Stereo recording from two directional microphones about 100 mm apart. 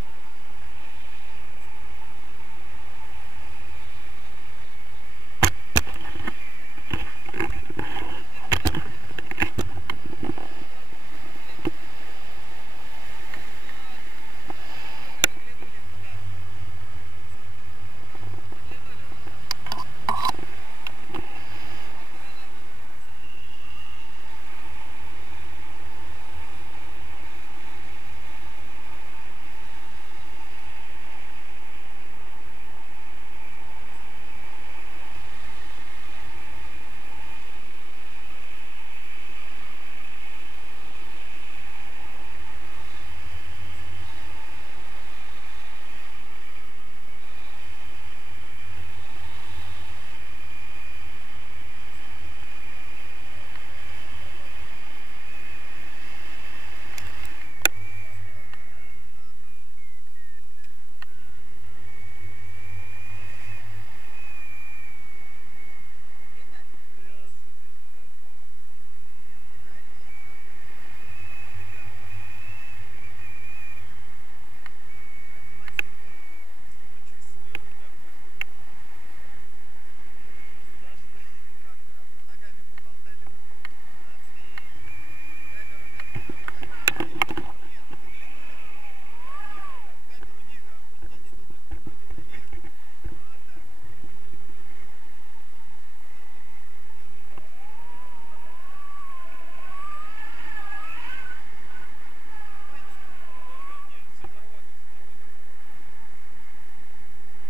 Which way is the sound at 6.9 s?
30° right (ahead or behind).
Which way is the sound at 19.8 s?
40° right (ahead or behind).